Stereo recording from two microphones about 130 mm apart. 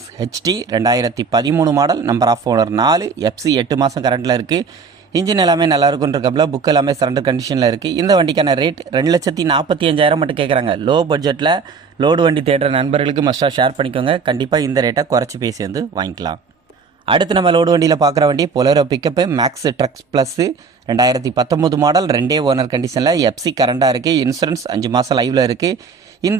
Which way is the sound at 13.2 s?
35° right (ahead or behind).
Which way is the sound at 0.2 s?
30° right (ahead or behind).